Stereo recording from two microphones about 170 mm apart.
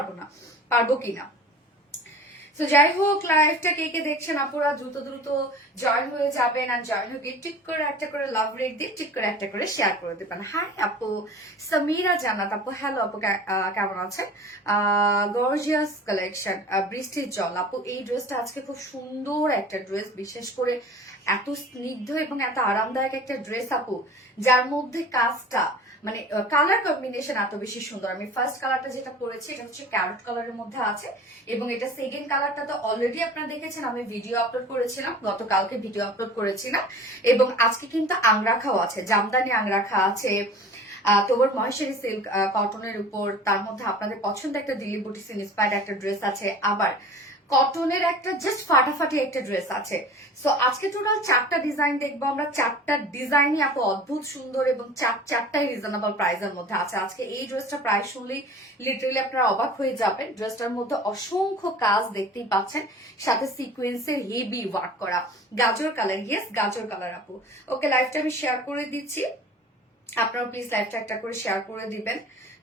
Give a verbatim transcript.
পারবো না পারবো কিনা। তো যাই হোক, লাইভটা কে কে দেখছেন আপুরা দ্রুত দ্রুত জয়েন হয়ে যাবেন, আর জয়েন হয়ে টিক করে একটা করে লাভ রেট দিয়ে টিক করে একটা করে শেয়ার করে দেবেন। হাই আপু সামিরা জান্নাত আপু, হ্যালো আপু, কেমন আছেন? গর্জিয়াস কালেকশন বৃষ্টির জল আপু, এই ড্রেসটা আজকে খুব সুন্দর একটা ড্রেস, বিশেষ করে এত স্নিগ্ধ এবং এত আরামদায়ক একটা ড্রেস আপু, যার মধ্যে কাজটা মানে কালার কম্বিনেশন এত বেশি সুন্দর। আমি ফার্স্ট কালারটা যেটা পরেছি এটা হচ্ছে ক্যারট কালারের মধ্যে আছে, এবং এটা সেকেন্ড কালারটা তো অলরেডি আপনারা দেখেছেন, আমি ভিডিও আপলোড করেছিলাম, গতকালকে ভিডিও আপলোড করেছিলাম, এবং আজকে কিন্তু আংরাখাও আছে, জামদানি আংরাখা আছে, তোর মহেশ্বরী সিল্ক কটনের উপর, তার মধ্যে আপনাদের পছন্দ একটা দিল্লি বুটিক ইন্সপায়ার্ড একটা ড্রেস আছে, আবার কটনের একটা জাস্ট ফাটাফাটি একটা ড্রেস আছে। সো আজকে টোটাল চারটা ডিজাইন দেখবো আমরা, চারটা ডিজাইনই আপু অদ্ভুত সুন্দর এবং চার চারটাই রিজনেবল প্রাইসের মধ্যে আছে। আজকে এই ড্রেসটা প্রাইস শুনলেই লিটারালি আপনারা অবাক হয়ে যাবেন। ড্রেসটার মধ্যে অসংখ্য কাজ দেখতেই পাচ্ছেন, সাথে সিকোয়েন্সের হেভি ওয়ার্ক করা, গাজর কালার, ইয়েস গাজর কালার আপু। ওকে, লাইভটা আমি শেয়ার করে দিচ্ছি, আপনারা প্লিজ লাইভটা একটা করে শেয়ার করে দিবেন।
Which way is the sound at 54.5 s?
20° left (ahead or behind).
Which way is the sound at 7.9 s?
15° left (ahead or behind).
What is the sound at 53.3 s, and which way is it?
A woman's voice, 15° left (ahead or behind).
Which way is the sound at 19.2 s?
15° left (ahead or behind).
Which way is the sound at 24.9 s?
20° left (ahead or behind).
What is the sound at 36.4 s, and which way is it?
A woman's voice, 20° left (ahead or behind).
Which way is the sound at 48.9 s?
15° left (ahead or behind).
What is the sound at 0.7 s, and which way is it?
Speech, 15° left (ahead or behind).